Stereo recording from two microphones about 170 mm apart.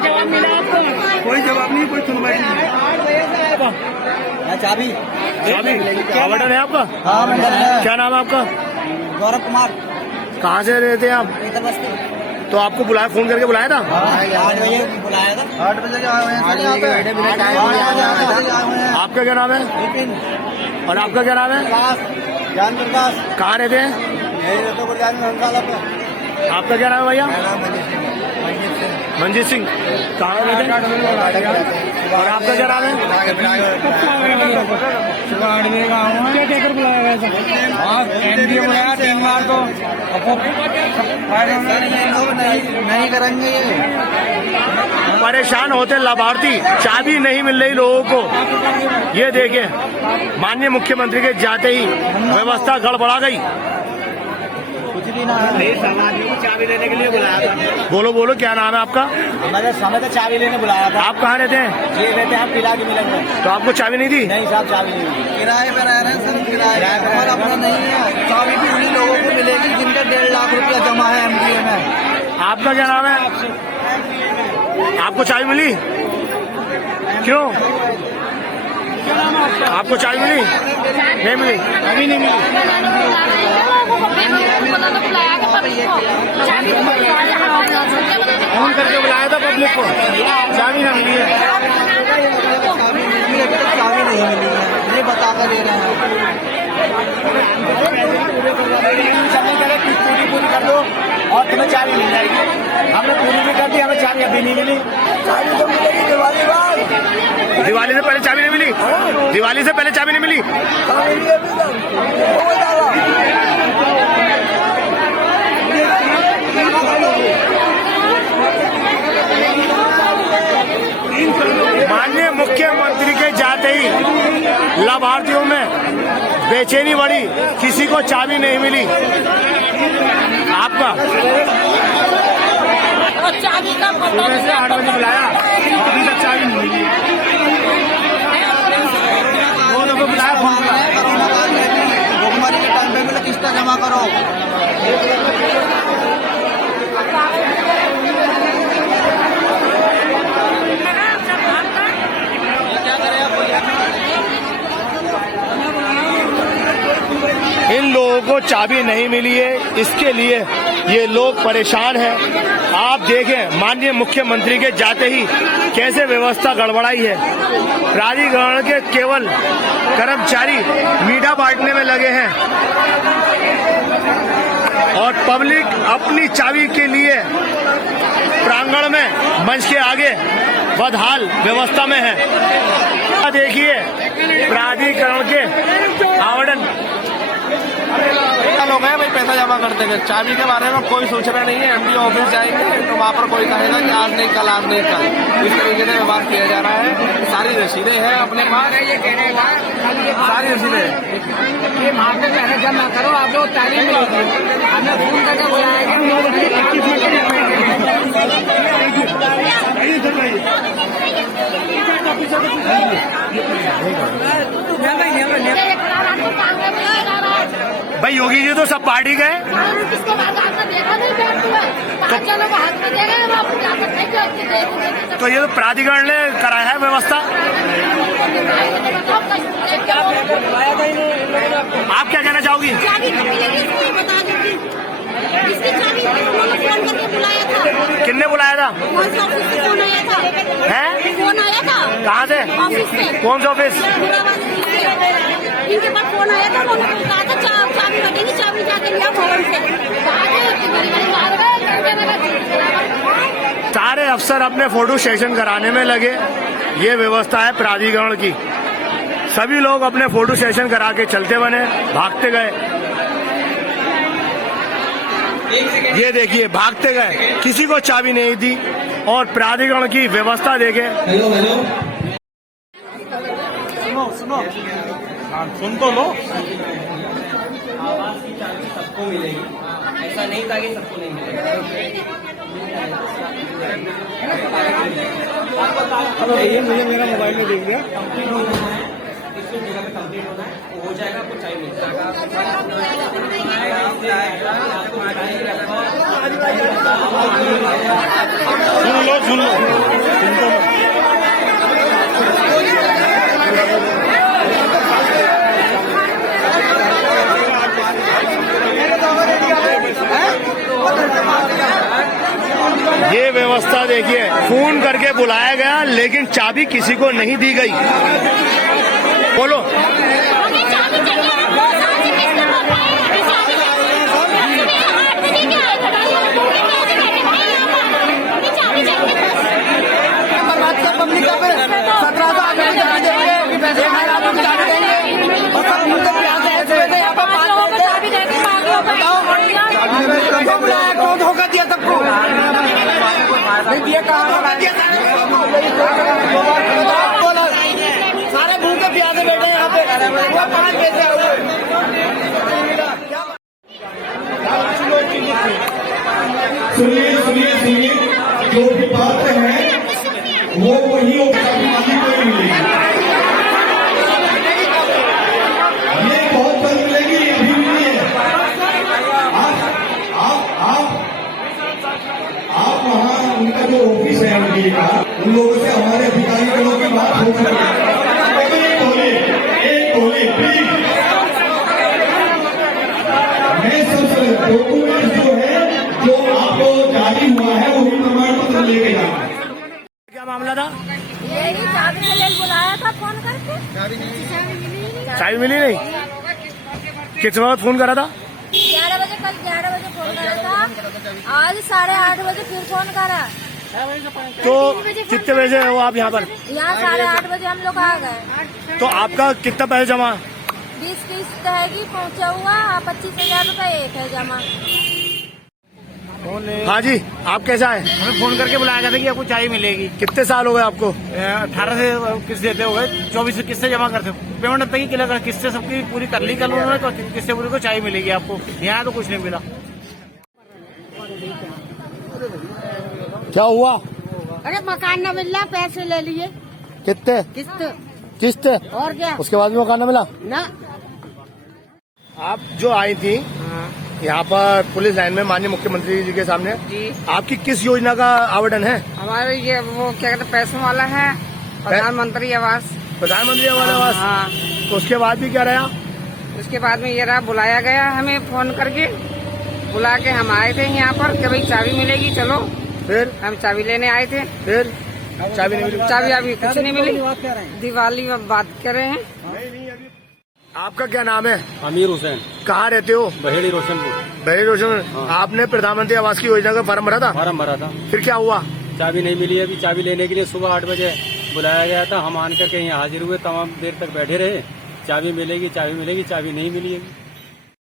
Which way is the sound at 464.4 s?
Centre (ahead or behind).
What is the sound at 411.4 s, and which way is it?
Speech, 20° left (ahead or behind).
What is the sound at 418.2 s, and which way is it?
A man's voice, 5° right (ahead or behind).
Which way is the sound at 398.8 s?
20° right (ahead or behind).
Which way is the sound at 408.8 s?
Centre (ahead or behind).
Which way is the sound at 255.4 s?
Centre (ahead or behind).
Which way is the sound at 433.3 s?
30° left (ahead or behind).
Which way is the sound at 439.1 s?
25° left (ahead or behind).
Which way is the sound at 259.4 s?
10° left (ahead or behind).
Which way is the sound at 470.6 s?
20° left (ahead or behind).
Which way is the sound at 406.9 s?
20° left (ahead or behind).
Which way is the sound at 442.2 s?
5° left (ahead or behind).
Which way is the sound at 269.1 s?
10° left (ahead or behind).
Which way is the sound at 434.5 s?
Centre (ahead or behind).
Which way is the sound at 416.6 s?
Centre (ahead or behind).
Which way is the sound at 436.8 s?
20° left (ahead or behind).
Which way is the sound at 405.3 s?
5° right (ahead or behind).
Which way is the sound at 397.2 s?
10° left (ahead or behind).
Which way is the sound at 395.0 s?
10° left (ahead or behind).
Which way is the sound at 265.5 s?
35° left (ahead or behind).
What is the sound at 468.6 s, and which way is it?
Speech, 10° left (ahead or behind).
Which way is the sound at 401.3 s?
20° left (ahead or behind).